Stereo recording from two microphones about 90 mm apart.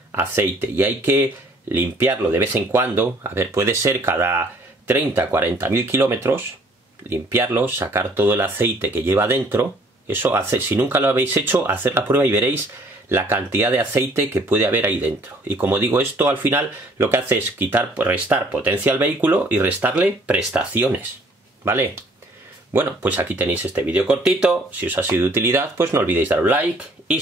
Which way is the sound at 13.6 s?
30° right (ahead or behind).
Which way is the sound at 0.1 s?
25° right (ahead or behind).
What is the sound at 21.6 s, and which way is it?
Speech, 30° right (ahead or behind).